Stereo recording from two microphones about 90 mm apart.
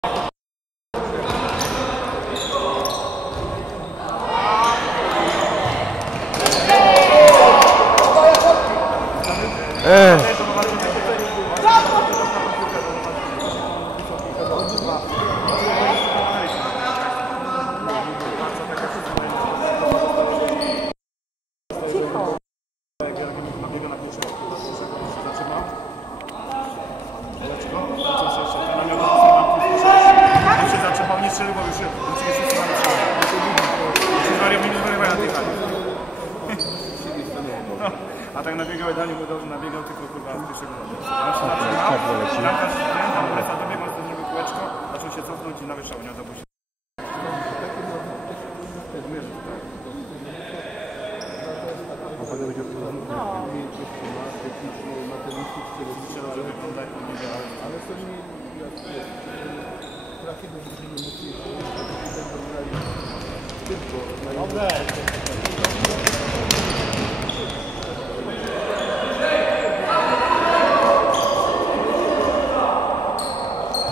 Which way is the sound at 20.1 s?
55° left (ahead or behind).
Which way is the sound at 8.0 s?
45° left (ahead or behind).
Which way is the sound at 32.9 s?
5° left (ahead or behind).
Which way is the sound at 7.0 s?
35° left (ahead or behind).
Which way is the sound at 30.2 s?
5° left (ahead or behind).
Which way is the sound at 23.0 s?
80° left.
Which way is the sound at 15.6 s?
45° left (ahead or behind).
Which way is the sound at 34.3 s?
20° left (ahead or behind).